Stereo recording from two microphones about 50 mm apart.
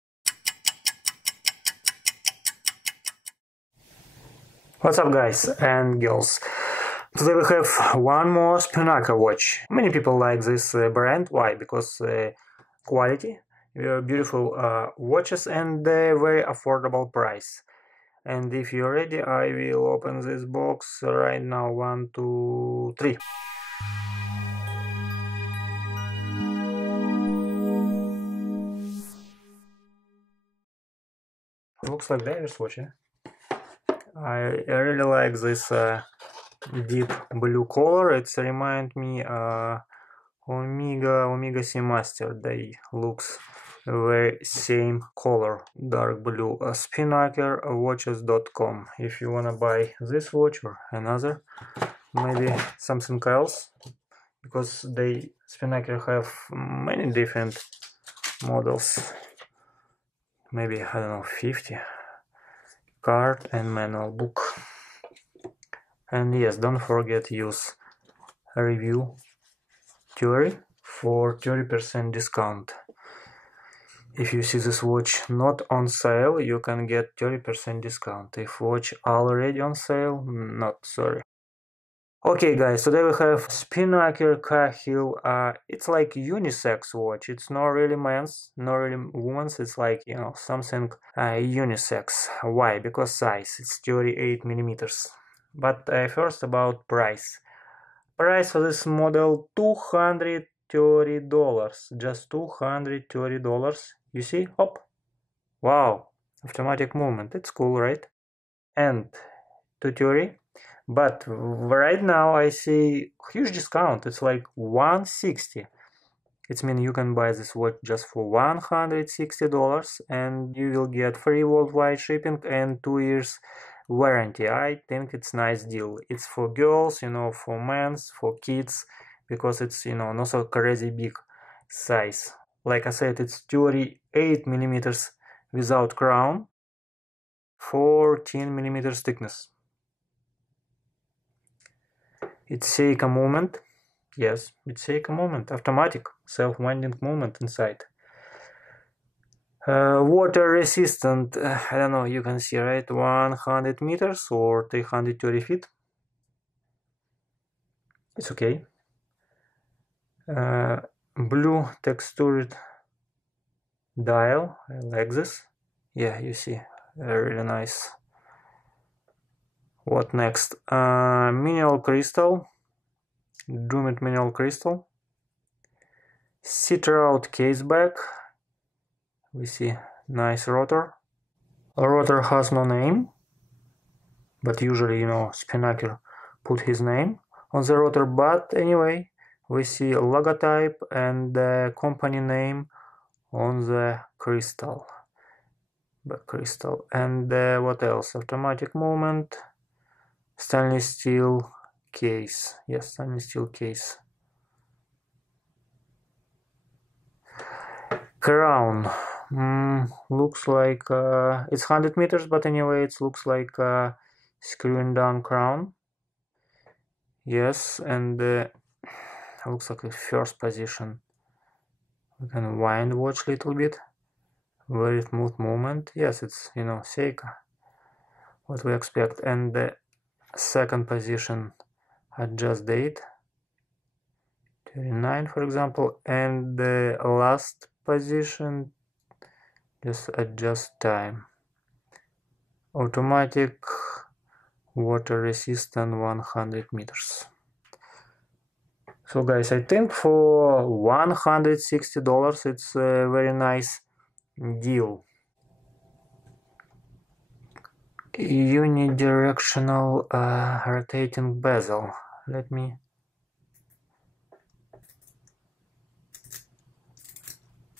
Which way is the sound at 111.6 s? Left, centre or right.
Left.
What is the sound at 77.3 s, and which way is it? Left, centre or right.
Speech, left.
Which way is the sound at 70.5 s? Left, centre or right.
Centre.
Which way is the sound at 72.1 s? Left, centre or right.
Left.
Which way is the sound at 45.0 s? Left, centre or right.
Left.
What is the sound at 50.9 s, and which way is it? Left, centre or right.
Speech, left.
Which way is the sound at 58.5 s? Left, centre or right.
Left.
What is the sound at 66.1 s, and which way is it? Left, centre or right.
Speech, left.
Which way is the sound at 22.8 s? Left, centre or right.
Left.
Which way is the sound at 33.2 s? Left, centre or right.
Centre.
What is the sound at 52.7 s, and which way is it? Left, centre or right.
Speech, left.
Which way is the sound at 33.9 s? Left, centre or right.
Left.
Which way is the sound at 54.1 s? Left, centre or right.
Left.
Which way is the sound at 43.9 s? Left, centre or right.
Left.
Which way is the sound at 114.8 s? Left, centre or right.
Left.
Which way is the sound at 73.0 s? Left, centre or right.
Left.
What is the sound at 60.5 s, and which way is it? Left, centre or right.
Speech, left.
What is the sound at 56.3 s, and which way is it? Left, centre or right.
Speech, left.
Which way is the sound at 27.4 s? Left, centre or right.
Centre.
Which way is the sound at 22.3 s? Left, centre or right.
Left.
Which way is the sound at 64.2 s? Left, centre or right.
Centre.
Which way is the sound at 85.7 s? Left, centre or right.
Left.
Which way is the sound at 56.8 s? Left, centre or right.
Left.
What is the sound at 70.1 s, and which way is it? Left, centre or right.
Speech, left.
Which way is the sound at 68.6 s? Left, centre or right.
Left.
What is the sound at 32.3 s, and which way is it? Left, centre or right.
Speech, left.